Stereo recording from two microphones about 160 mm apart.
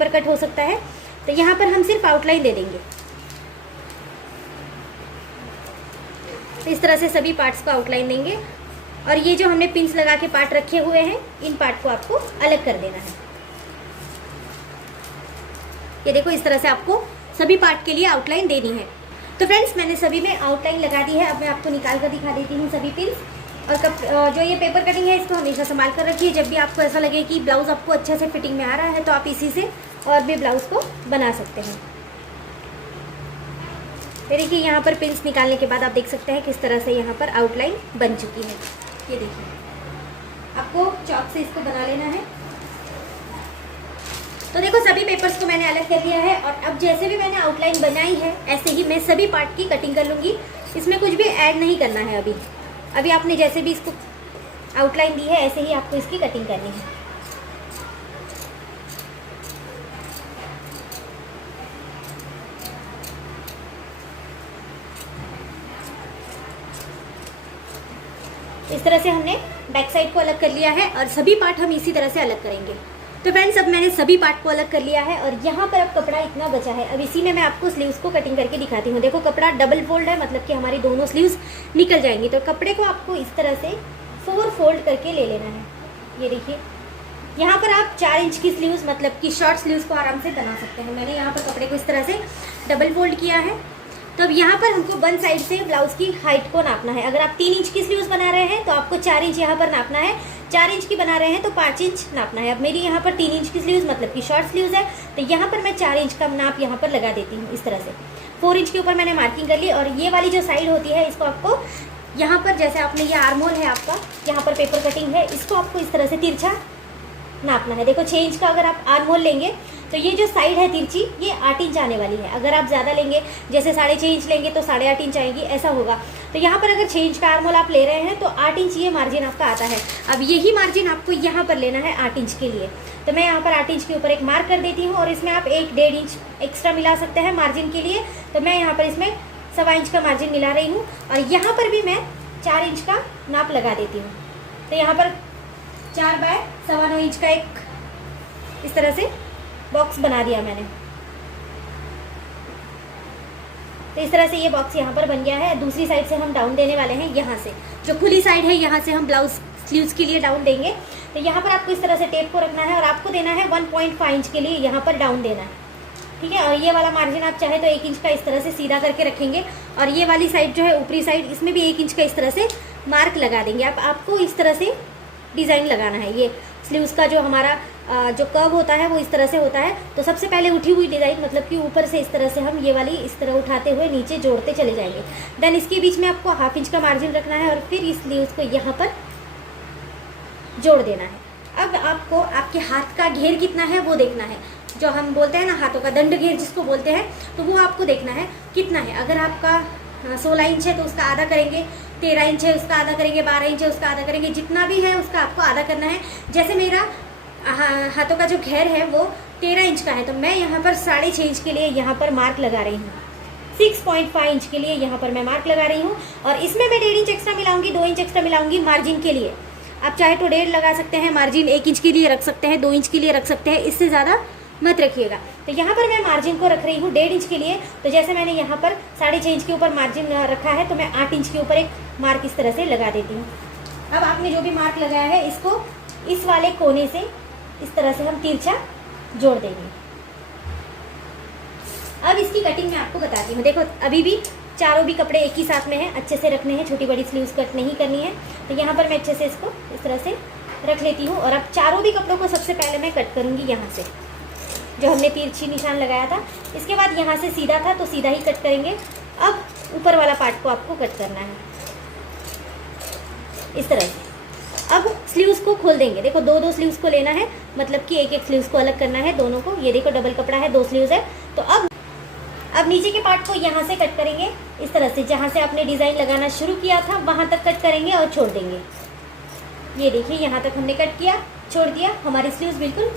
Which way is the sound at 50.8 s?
65° right (ahead or behind).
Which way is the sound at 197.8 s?
80° right.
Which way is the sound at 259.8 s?
45° right (ahead or behind).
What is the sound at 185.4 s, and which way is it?
A woman's voice, 50° right (ahead or behind).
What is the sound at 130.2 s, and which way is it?
A woman's voice, 75° right (ahead or behind).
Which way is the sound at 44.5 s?
80° right.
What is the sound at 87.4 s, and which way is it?
A woman's voice, 50° right (ahead or behind).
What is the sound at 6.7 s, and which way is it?
A woman's voice, 65° right (ahead or behind).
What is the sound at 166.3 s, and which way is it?
A woman's voice, 45° right (ahead or behind).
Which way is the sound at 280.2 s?
50° right (ahead or behind).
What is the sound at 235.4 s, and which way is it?
A child's voice, 60° right (ahead or behind).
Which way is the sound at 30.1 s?
55° right (ahead or behind).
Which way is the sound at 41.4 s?
60° right (ahead or behind).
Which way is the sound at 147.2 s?
75° right (ahead or behind).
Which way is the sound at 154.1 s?
45° right (ahead or behind).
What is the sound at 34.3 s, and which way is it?
A woman's voice, 60° right (ahead or behind).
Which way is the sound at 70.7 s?
75° right (ahead or behind).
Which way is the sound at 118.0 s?
40° right (ahead or behind).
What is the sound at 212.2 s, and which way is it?
A woman's voice, 45° right (ahead or behind).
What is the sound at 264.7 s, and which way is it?
A woman's voice, 50° right (ahead or behind).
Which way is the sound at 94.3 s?
75° right (ahead or behind).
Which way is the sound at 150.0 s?
45° right (ahead or behind).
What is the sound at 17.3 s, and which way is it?
A woman's voice, 70° right (ahead or behind).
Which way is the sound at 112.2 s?
85° right.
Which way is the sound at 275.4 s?
40° right (ahead or behind).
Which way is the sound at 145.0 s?
45° right (ahead or behind).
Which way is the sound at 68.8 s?
45° right (ahead or behind).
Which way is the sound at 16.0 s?
80° right.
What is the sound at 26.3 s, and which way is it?
A woman's voice, 80° right.